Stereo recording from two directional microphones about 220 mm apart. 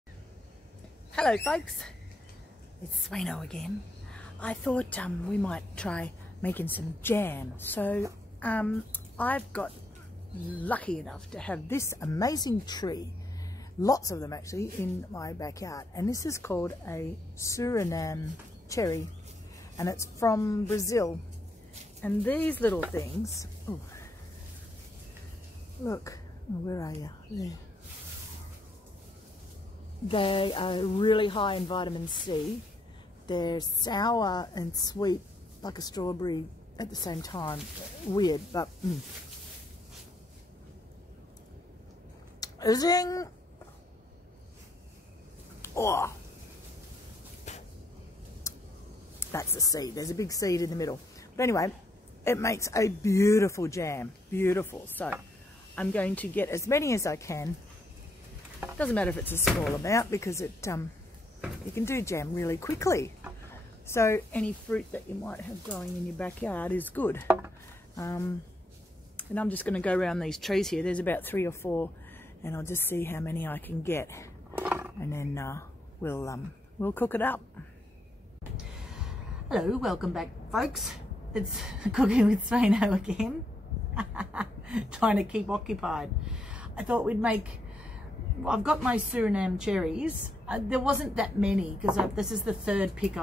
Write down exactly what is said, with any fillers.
Hello folks, it's Swano again. I thought um, we might try making some jam. So um, I've got lucky enough to have this amazing tree, lots of them actually, in my backyard. And this is called a Suriname cherry, and it's from Brazil. And these little things, oh, look, oh, where are you? There. They are really high in vitamin C. They're sour and sweet like a strawberry at the same time. Weird, but mm. Zing! Oh, that's the seed. There's a big seed in the middle. But anyway, it makes a beautiful jam. Beautiful. So I'm going to get as many as I can. Doesn't matter if it's a small amount because it um, you can do jam really quickly. So any fruit that you might have growing in your backyard is good. Um, and I'm just going to go around these trees here. There's about three or four, and I'll just see how many I can get, and then uh, we'll um, we'll cook it up. Hello, welcome back, folks. It's Cooking with Swano again. Trying to keep occupied. I thought we'd make. I've got my Suriname cherries. Uh, there wasn't that many because this is the third pick I've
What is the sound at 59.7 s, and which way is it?
Speech, 15° left (ahead or behind).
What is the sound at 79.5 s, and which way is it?
A woman's voice, centre (ahead or behind).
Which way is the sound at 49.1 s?
15° left (ahead or behind).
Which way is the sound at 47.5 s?
30° left (ahead or behind).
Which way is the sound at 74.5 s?
10° right (ahead or behind).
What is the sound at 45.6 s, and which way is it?
Speech, 10° left (ahead or behind).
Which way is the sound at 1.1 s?
5° left (ahead or behind).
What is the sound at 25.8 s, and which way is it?
A woman's voice, 15° left (ahead or behind).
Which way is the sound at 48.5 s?
15° left (ahead or behind).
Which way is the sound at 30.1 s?
25° left (ahead or behind).